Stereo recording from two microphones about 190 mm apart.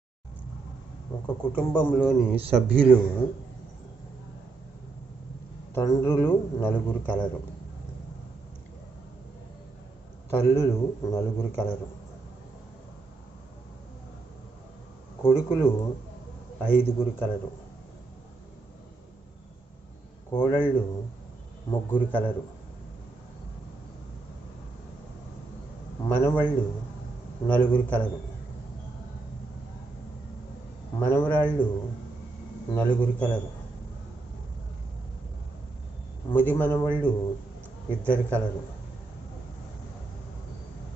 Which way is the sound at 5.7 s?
15° left (ahead or behind).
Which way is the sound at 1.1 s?
20° left (ahead or behind).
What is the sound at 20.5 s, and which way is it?
A man's voice, 10° left (ahead or behind).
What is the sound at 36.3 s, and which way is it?
A man's voice, 10° left (ahead or behind).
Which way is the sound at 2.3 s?
30° right (ahead or behind).